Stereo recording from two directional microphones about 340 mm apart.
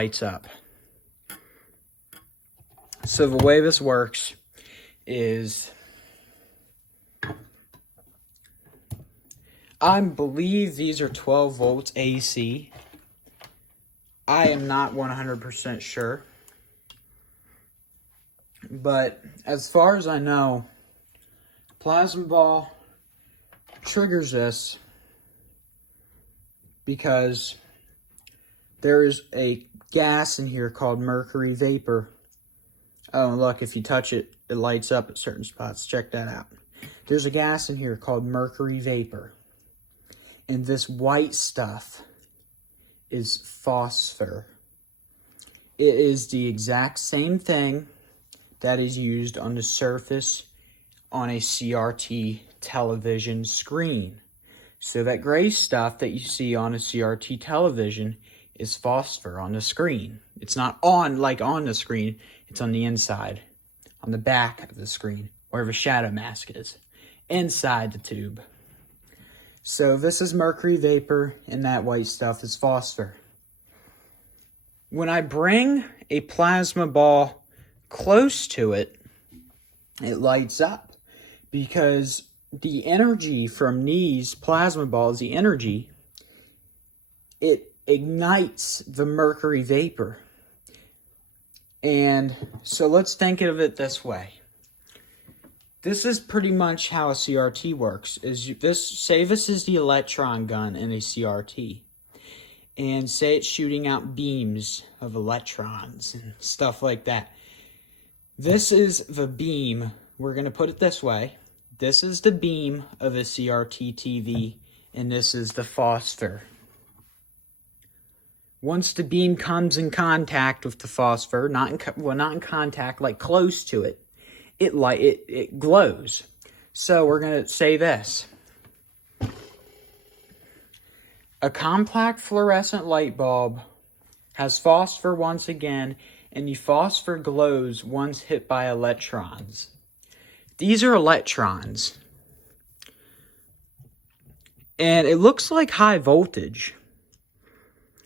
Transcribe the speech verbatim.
lights up. So the way this works is, I believe these are twelve volts A C. I am not one hundred percent sure. But as far as I know, plasma ball triggers this because there is a gas in here called mercury vapor. Oh, look, if you touch it, it lights up at certain spots. Check that out. There's a gas in here called mercury vapor. And this white stuff is phosphor. It is the exact same thing that is used on the surface on a C R T television screen. So that gray stuff that you see on a C R T television is phosphor on the screen. It's not on, like on the screen, it's on the inside, on the back of the screen, where the shadow mask is, inside the tube. So this is mercury vapor, and that white stuff is phosphor. When I bring a plasma ball close to it, it lights up, because the energy from these plasma balls, the energy, it ignites the mercury vapor. And so let's think of it this way. This is pretty much how a C R T works. Is you, this say this is the electron gun in a C R T. And say it's shooting out beams of electrons and stuff like that. This is the beam. We're going to put it this way. This is the beam of a C R T T V, and this is the phosphor. Once the beam comes in contact with the phosphor, not in, well, not in contact, like close to it, it light it, it glows. So we're going to say this. A compact fluorescent light bulb has phosphor once again, and the phosphor glows once hit by electrons. These are electrons. And it looks like high voltage.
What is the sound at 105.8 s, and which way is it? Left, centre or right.
Speech, centre.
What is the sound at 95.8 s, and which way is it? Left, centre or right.
Speech, centre.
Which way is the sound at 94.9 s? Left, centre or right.
Centre.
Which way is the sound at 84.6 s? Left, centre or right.
Centre.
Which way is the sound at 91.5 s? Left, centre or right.
Centre.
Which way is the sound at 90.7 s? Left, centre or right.
Centre.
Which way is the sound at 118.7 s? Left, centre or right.
Centre.